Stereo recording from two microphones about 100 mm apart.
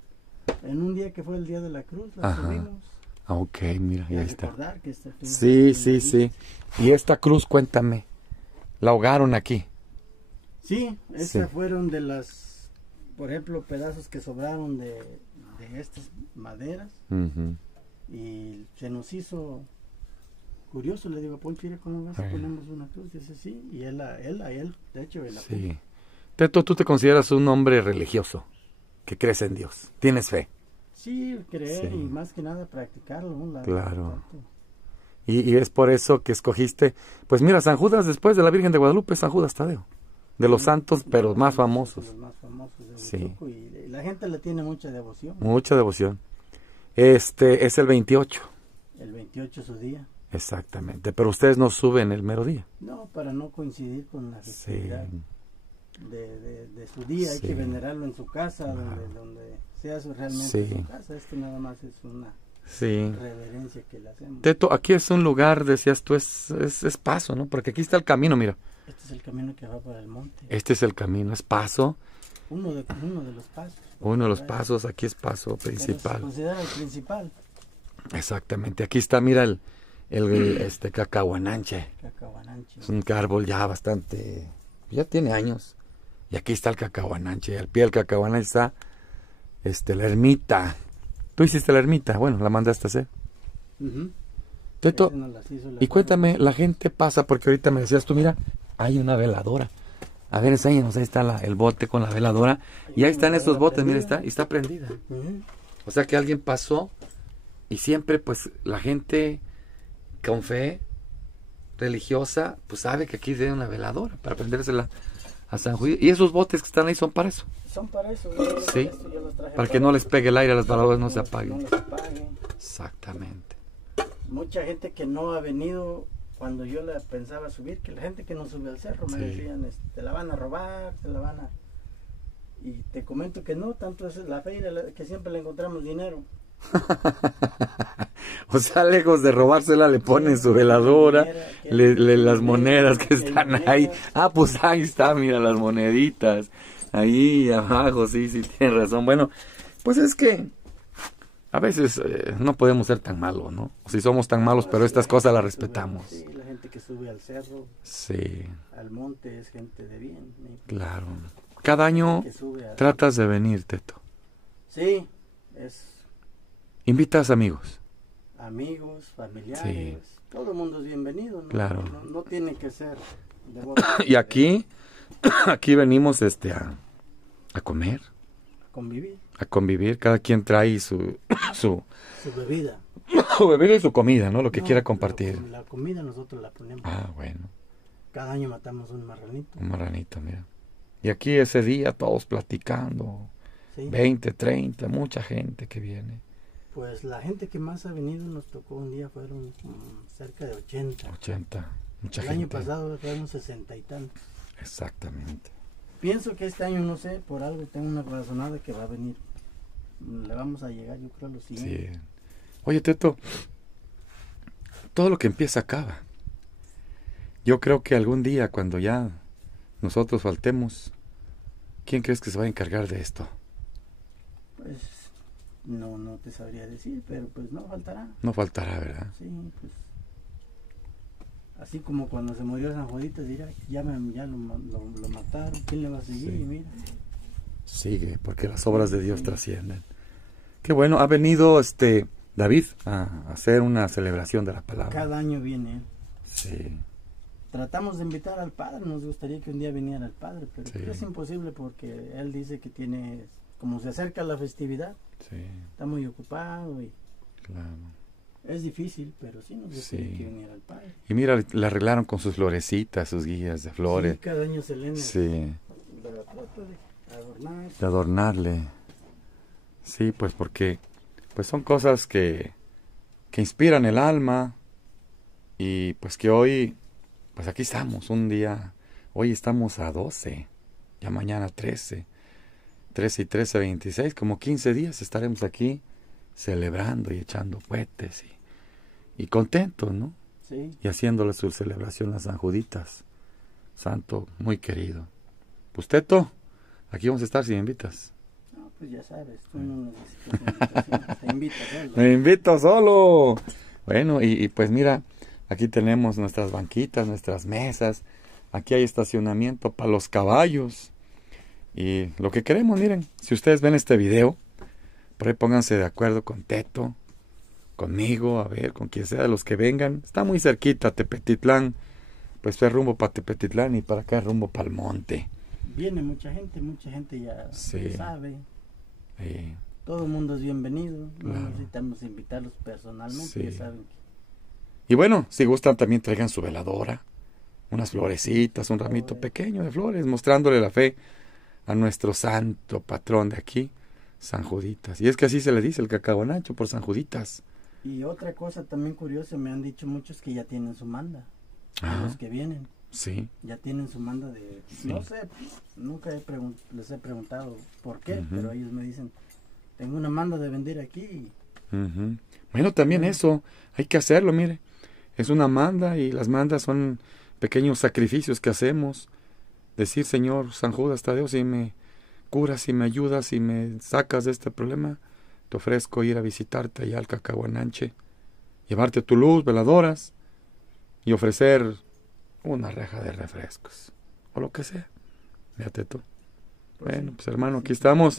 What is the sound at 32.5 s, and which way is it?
Speech, 40° left (ahead or behind).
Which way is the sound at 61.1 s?
25° right (ahead or behind).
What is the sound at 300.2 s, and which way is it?
Speech, 15° right (ahead or behind).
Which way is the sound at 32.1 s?
25° left (ahead or behind).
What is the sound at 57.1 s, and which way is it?
Speech, 30° right (ahead or behind).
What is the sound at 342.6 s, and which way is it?
Speech, 5° right (ahead or behind).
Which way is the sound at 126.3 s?
10° left (ahead or behind).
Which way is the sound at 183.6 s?
20° left (ahead or behind).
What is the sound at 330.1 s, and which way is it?
Speech, 30° left (ahead or behind).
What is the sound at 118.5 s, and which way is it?
A man's voice, 10° right (ahead or behind).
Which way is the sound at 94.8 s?
50° right (ahead or behind).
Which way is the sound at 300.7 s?
5° left (ahead or behind).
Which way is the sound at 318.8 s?
10° left (ahead or behind).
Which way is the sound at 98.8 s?
70° right (ahead or behind).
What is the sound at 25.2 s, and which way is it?
Speech, 10° right (ahead or behind).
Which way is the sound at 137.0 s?
35° right (ahead or behind).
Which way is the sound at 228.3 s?
5° left (ahead or behind).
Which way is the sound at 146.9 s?
30° right (ahead or behind).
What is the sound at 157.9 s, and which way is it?
Speech, centre (ahead or behind).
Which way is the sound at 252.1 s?
30° left (ahead or behind).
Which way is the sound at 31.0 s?
10° left (ahead or behind).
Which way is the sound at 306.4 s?
25° left (ahead or behind).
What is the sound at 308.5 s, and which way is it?
Speech, 20° left (ahead or behind).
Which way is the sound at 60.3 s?
45° right (ahead or behind).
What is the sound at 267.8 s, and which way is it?
Speech, 30° left (ahead or behind).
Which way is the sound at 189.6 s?
5° left (ahead or behind).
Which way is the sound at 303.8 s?
15° right (ahead or behind).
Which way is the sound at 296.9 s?
5° right (ahead or behind).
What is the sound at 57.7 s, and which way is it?
Speech, 30° left (ahead or behind).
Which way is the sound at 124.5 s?
45° left (ahead or behind).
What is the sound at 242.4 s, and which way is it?
Speech, 20° right (ahead or behind).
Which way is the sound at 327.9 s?
20° left (ahead or behind).